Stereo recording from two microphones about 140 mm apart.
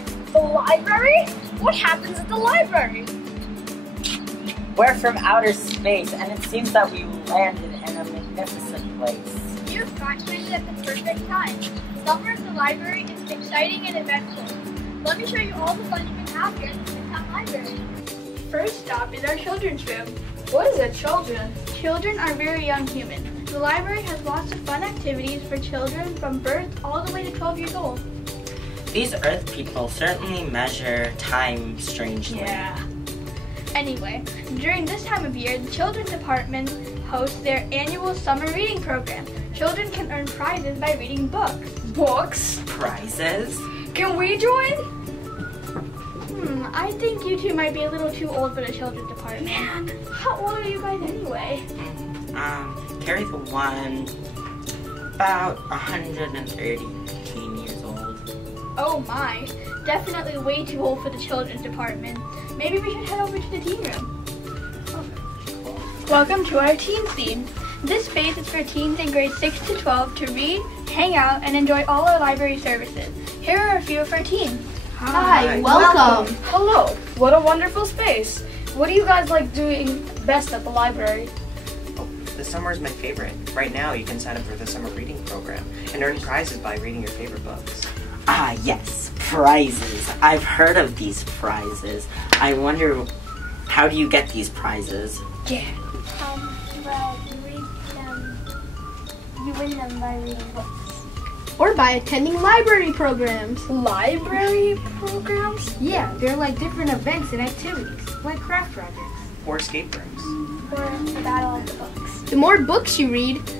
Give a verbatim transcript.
The library? What happens at the library? We're from outer space, and it seems that we landed in a magnificent place. You've graduated at the perfect time. Summer at the library is exciting and eventful. Let me show you all the fun you can have here at the Midtown Library. First stop is our children's room. What is it, children? Children are very young humans. The library has lots of fun activities for children from birth all the way to twelve years old. These Earth people certainly measure time strangely. Yeah. Anyway, during this time of year, the children's department hosts their annual summer reading program. Children can earn prizes by reading books. Books? Prizes? Can we join? Hmm, I think you two might be a little too old for the children's department. Man, how old are you guys anyway? Um, Carrie the one, about one hundred thirteen years old. Oh my, definitely way too old for the children's department. Maybe we should head over to the teen room. Oh, cool. Welcome to our teen scene. This space is for teens in grades six to twelve to read, hang out, and enjoy all our library services. Here are a few of our teens. Hi, Hi. Welcome. welcome. Hello, what a wonderful space. What do you guys like doing best at the library? Oh, the summer is my favorite. Right now you can sign up for the summer reading program and earn prizes by reading your favorite books. Ah, yes, prizes. I've heard of these prizes. I wonder, how do you get these prizes? Yeah. Um, well, you read them, you win them by reading books. Or by attending library programs. Library programs? Yeah, they're like different events and activities, like craft projects. Or escape rooms. Or the battle of the books. The more books you read,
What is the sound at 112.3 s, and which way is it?
Speech, 10° left (ahead or behind).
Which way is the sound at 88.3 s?
15° right (ahead or behind).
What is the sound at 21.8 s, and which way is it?
Speech, 10° left (ahead or behind).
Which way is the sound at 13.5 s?
10° left (ahead or behind).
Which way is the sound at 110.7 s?
Centre (ahead or behind).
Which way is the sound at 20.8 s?
5° right (ahead or behind).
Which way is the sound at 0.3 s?
Centre (ahead or behind).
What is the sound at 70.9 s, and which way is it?
Speech, 10° right (ahead or behind).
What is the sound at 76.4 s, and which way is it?
A woman's voice, 15° right (ahead or behind).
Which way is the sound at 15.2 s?
10° left (ahead or behind).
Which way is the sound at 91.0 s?
5° right (ahead or behind).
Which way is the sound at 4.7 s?
Centre (ahead or behind).